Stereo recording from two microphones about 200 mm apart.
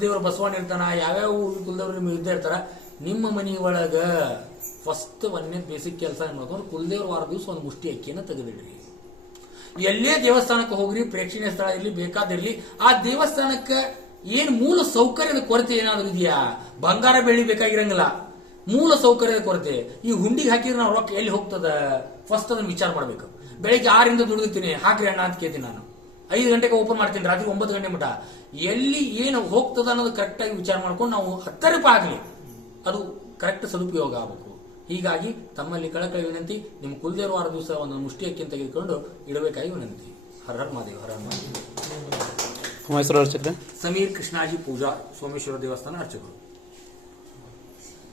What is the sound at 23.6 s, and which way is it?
A man's voice, 20° right (ahead or behind).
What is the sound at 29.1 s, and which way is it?
A man's voice, 20° right (ahead or behind).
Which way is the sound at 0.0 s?
20° right (ahead or behind).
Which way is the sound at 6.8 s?
25° right (ahead or behind).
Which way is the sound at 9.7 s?
20° right (ahead or behind).